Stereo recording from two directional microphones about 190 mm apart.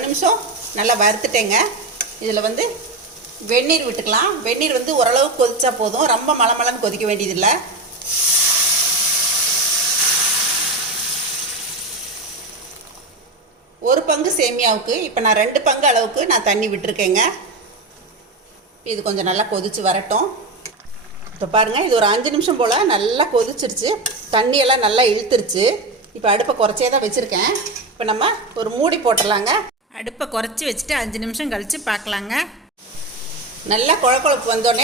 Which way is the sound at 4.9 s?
35° right (ahead or behind).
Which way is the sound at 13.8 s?
45° right (ahead or behind).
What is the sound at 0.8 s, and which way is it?
Speech, 45° right (ahead or behind).